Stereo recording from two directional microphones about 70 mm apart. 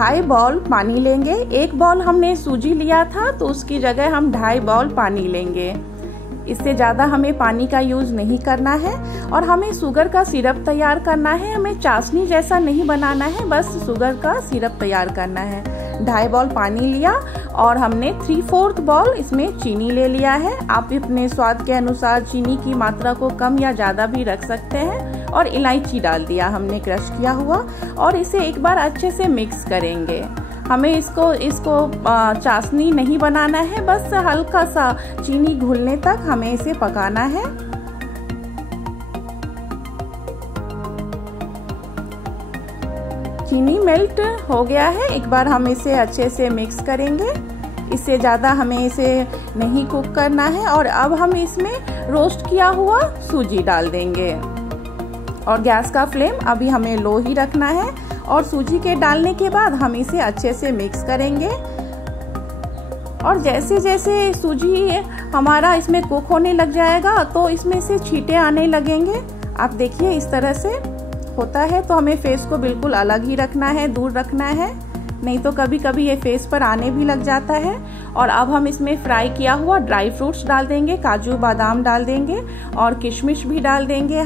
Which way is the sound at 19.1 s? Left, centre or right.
Left.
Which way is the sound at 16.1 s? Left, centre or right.
Left.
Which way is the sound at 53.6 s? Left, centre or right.
Left.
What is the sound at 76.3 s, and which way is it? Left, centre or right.
A woman's voice, left.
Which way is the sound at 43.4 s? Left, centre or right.
Left.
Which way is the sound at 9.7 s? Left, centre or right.
Left.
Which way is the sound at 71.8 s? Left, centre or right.
Left.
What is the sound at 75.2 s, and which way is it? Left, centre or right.
A woman's voice, left.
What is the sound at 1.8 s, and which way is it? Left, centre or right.
A woman's voice, left.